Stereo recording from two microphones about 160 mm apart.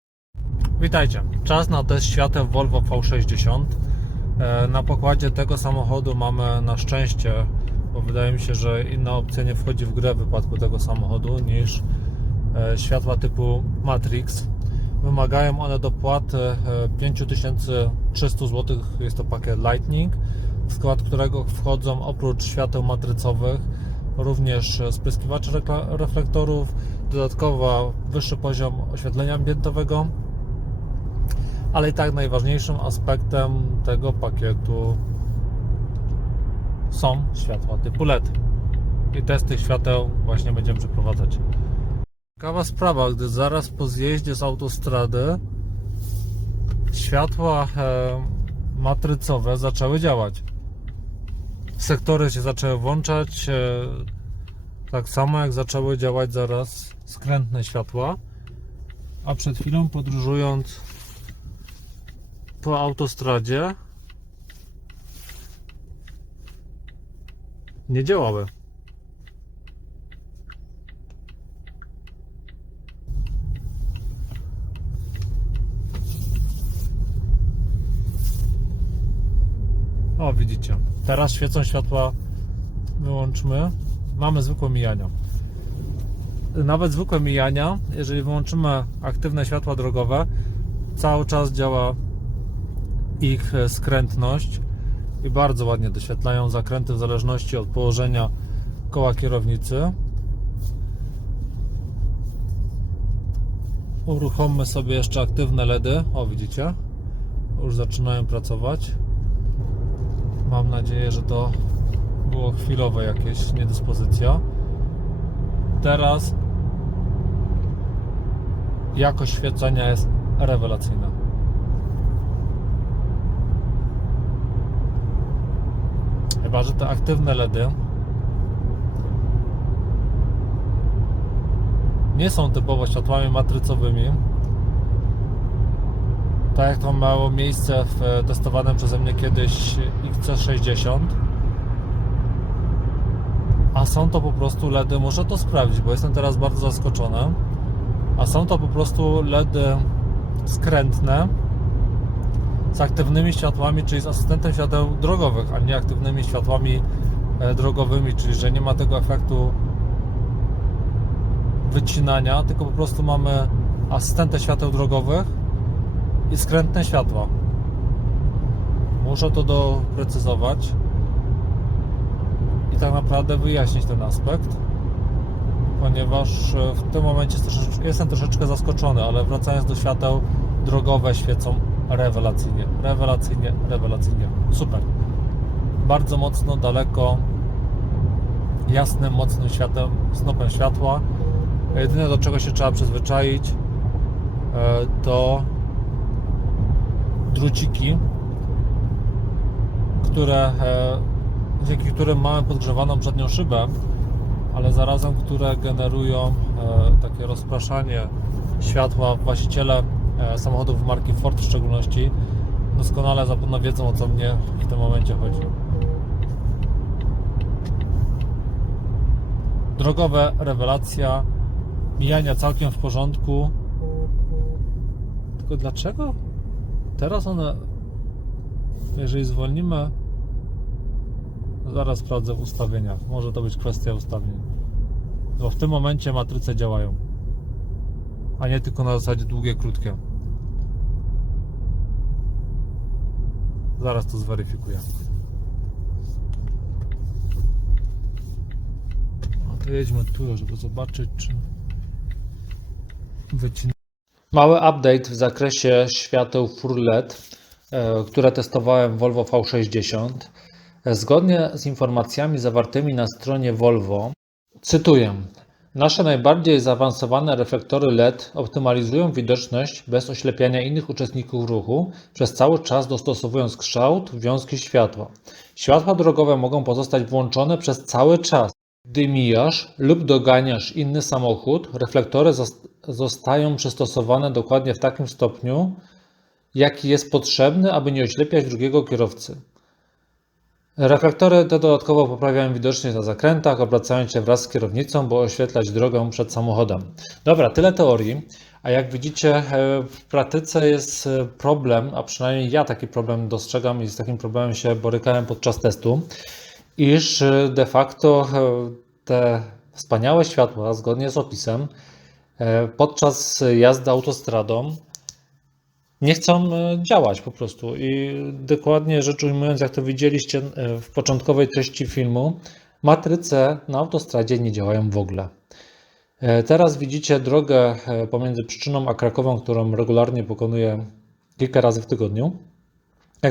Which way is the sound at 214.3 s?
30° right (ahead or behind).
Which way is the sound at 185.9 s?
25° right (ahead or behind).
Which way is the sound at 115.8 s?
30° right (ahead or behind).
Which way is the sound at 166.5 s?
20° right (ahead or behind).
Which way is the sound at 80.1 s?
15° right (ahead or behind).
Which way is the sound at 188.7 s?
25° right (ahead or behind).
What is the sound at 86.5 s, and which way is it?
Speech, 20° right (ahead or behind).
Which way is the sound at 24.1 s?
25° right (ahead or behind).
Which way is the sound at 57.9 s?
10° right (ahead or behind).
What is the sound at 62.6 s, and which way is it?
Speech, 15° left (ahead or behind).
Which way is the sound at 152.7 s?
20° right (ahead or behind).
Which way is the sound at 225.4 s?
35° right (ahead or behind).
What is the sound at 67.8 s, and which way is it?
Speech, 15° left (ahead or behind).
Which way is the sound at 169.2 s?
25° right (ahead or behind).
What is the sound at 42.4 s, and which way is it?
Speech, 10° right (ahead or behind).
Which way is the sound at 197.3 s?
25° right (ahead or behind).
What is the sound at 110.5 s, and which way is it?
Speech, 25° right (ahead or behind).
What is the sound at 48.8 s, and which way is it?
Speech, 20° right (ahead or behind).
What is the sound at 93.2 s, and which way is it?
Speech, 15° right (ahead or behind).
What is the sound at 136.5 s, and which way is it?
Speech, 30° right (ahead or behind).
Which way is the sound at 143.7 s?
30° right (ahead or behind).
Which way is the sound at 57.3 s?
35° right (ahead or behind).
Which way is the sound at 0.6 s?
10° right (ahead or behind).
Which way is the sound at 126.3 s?
30° right (ahead or behind).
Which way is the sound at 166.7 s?
20° right (ahead or behind).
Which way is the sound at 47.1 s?
10° right (ahead or behind).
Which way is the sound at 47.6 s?
10° right (ahead or behind).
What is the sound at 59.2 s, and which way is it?
Speech, 40° right (ahead or behind).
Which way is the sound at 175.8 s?
25° right (ahead or behind).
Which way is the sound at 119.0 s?
30° right (ahead or behind).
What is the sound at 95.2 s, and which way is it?
Speech, 25° right (ahead or behind).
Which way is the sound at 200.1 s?
25° right (ahead or behind).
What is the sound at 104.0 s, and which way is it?
Speech, 35° right (ahead or behind).